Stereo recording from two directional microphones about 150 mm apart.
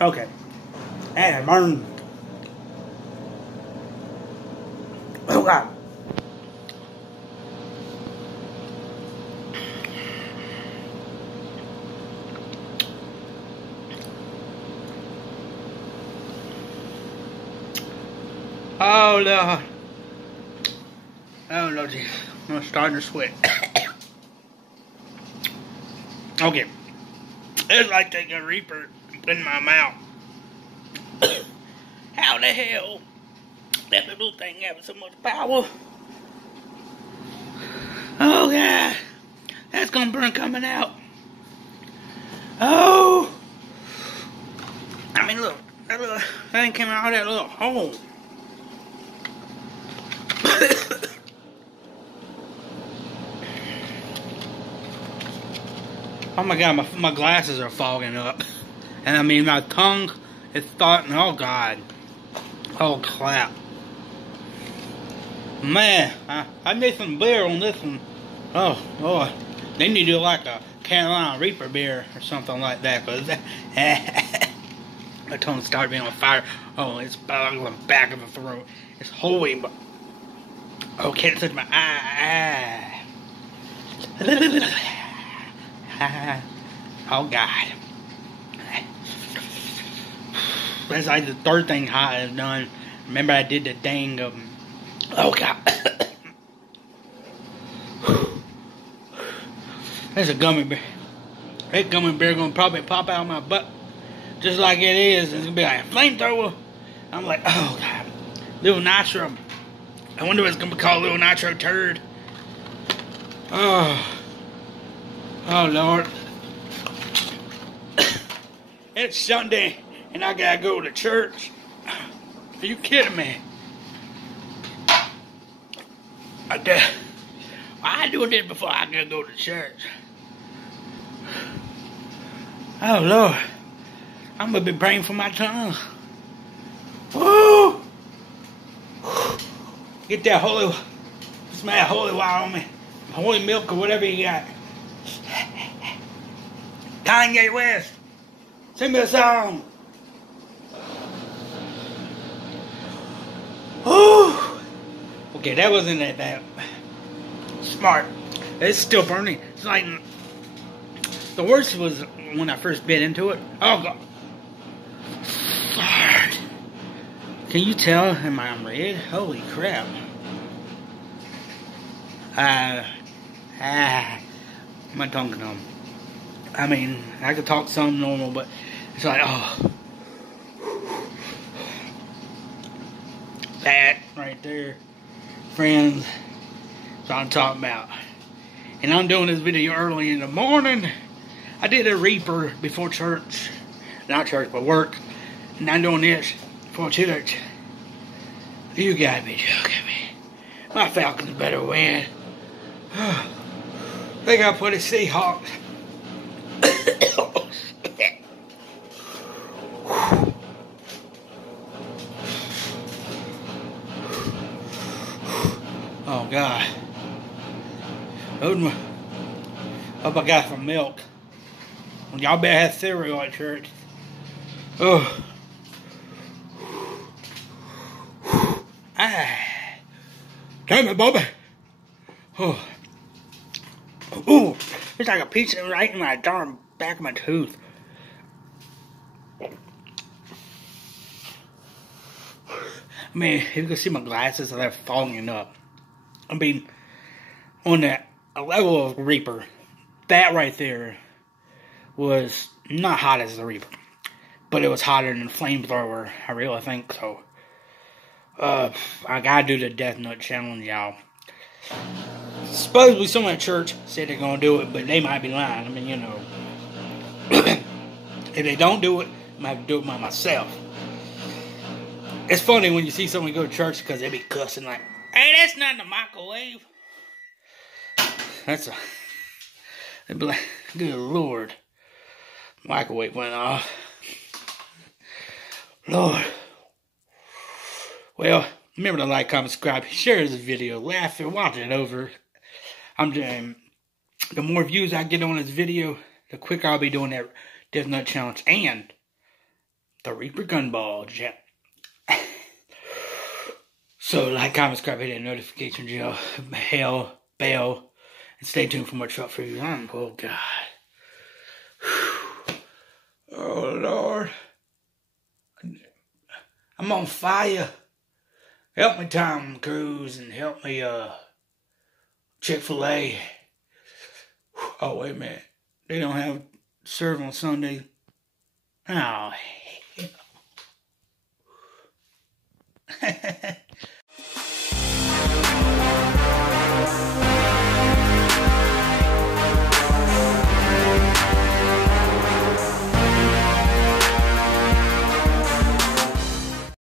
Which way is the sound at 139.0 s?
Centre (ahead or behind).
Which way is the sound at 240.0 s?
5° right (ahead or behind).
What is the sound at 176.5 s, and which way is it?
Speech, 10° left (ahead or behind).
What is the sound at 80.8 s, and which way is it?
A man's voice, 10° left (ahead or behind).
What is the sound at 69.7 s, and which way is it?
A man's voice, centre (ahead or behind).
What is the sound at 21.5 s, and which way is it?
Speech, 10° left (ahead or behind).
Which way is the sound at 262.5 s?
Centre (ahead or behind).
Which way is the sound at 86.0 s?
5° left (ahead or behind).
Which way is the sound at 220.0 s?
5° left (ahead or behind).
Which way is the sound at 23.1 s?
10° left (ahead or behind).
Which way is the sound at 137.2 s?
10° right (ahead or behind).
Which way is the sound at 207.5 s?
10° left (ahead or behind).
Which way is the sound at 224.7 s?
10° left (ahead or behind).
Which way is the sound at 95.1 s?
10° left (ahead or behind).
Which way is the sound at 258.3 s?
10° left (ahead or behind).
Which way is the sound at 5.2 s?
20° left (ahead or behind).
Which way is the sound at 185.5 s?
20° left (ahead or behind).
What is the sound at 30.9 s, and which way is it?
Cough, 10° left (ahead or behind).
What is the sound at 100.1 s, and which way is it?
A man's voice, 10° left (ahead or behind).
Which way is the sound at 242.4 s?
Centre (ahead or behind).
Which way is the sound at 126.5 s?
10° left (ahead or behind).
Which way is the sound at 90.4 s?
10° left (ahead or behind).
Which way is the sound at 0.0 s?
15° left (ahead or behind).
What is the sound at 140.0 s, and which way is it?
Speech, centre (ahead or behind).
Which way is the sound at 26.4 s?
10° left (ahead or behind).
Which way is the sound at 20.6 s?
10° left (ahead or behind).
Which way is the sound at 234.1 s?
5° left (ahead or behind).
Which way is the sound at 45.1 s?
10° left (ahead or behind).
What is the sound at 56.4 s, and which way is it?
A man's voice, centre (ahead or behind).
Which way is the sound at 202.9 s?
5° left (ahead or behind).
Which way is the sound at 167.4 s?
10° left (ahead or behind).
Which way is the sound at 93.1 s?
5° left (ahead or behind).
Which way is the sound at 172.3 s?
10° left (ahead or behind).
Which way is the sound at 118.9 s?
5° left (ahead or behind).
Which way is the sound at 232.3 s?
10° left (ahead or behind).